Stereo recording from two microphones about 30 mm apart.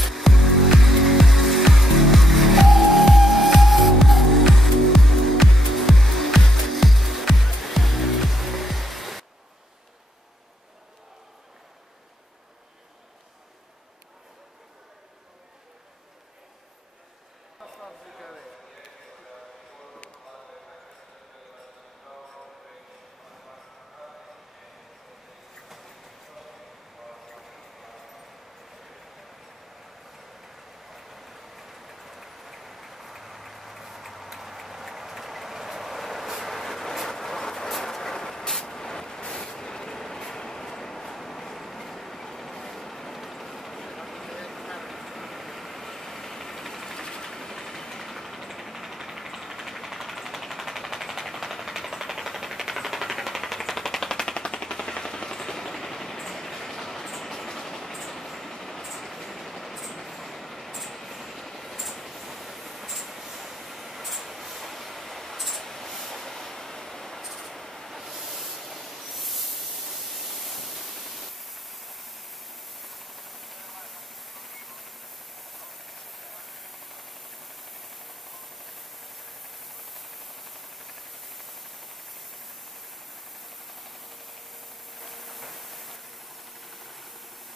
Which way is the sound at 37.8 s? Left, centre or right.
Centre.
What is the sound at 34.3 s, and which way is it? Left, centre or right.
Train, centre.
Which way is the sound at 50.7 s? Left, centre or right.
Centre.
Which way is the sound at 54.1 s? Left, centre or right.
Left.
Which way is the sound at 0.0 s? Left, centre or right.
Centre.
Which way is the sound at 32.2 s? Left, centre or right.
Centre.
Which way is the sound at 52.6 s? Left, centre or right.
Centre.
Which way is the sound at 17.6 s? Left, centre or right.
Centre.